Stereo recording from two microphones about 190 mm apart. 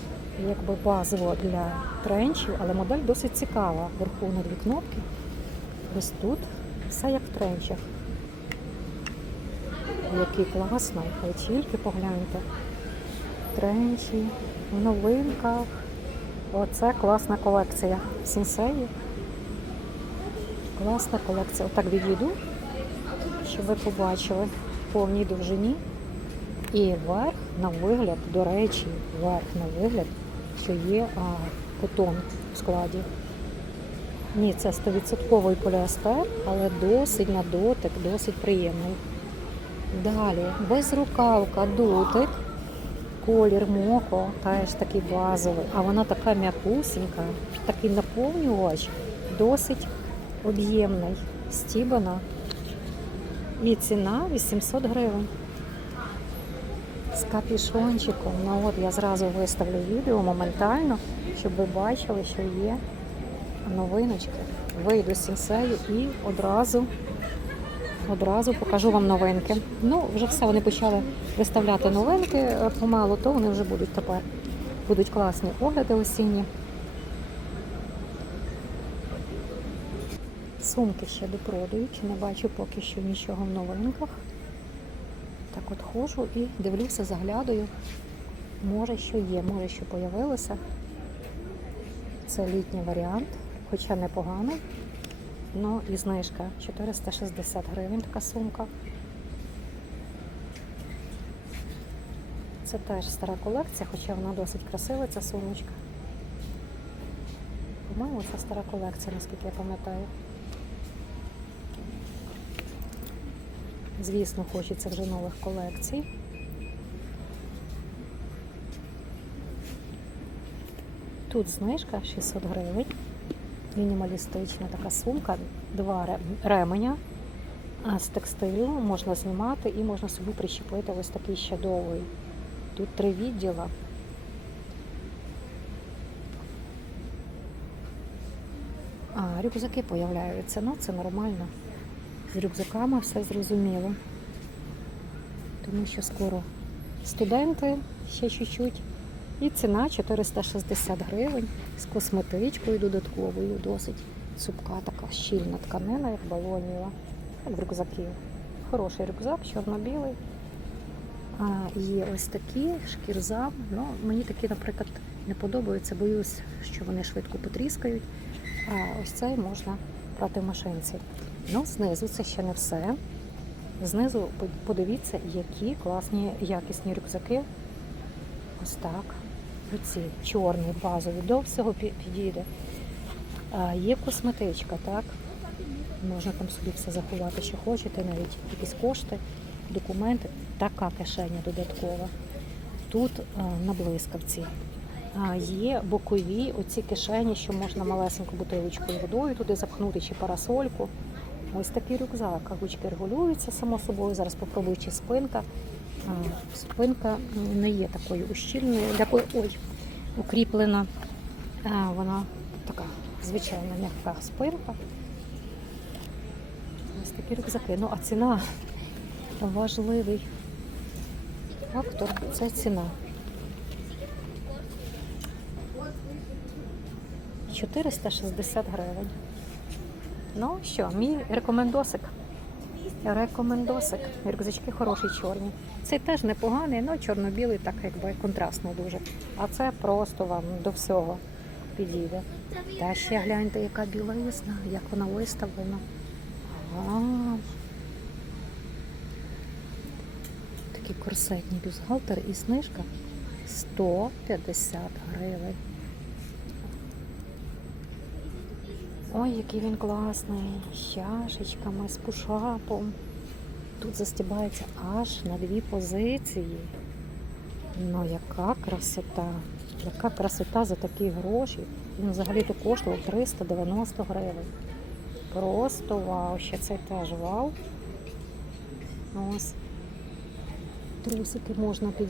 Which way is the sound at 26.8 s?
20° right (ahead or behind).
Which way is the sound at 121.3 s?
10° right (ahead or behind).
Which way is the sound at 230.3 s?
5° right (ahead or behind).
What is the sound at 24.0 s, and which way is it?
Speech, 15° right (ahead or behind).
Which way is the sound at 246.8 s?
15° right (ahead or behind).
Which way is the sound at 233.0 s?
10° right (ahead or behind).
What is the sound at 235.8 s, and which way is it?
Speech, 10° right (ahead or behind).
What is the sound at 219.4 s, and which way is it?
Speech, 30° right (ahead or behind).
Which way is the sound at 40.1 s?
20° right (ahead or behind).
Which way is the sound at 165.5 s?
15° right (ahead or behind).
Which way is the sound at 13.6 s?
10° right (ahead or behind).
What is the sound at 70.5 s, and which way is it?
Speech, 25° right (ahead or behind).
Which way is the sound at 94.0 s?
15° right (ahead or behind).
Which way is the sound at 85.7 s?
15° right (ahead or behind).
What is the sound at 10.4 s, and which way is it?
Speech, 15° right (ahead or behind).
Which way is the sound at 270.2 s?
15° right (ahead or behind).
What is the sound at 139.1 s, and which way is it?
Speech, 15° right (ahead or behind).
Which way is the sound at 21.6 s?
10° right (ahead or behind).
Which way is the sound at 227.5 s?
10° right (ahead or behind).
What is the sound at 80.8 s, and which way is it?
Speech, 15° right (ahead or behind).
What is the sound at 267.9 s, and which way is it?
Speech, 15° right (ahead or behind).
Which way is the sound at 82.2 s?
15° right (ahead or behind).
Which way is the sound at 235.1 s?
10° right (ahead or behind).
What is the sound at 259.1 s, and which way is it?
Speech, 5° right (ahead or behind).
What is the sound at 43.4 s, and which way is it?
Speech, 15° right (ahead or behind).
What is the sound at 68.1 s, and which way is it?
Speech, 10° right (ahead or behind).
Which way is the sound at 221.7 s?
25° right (ahead or behind).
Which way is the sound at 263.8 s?
15° right (ahead or behind).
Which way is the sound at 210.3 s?
20° right (ahead or behind).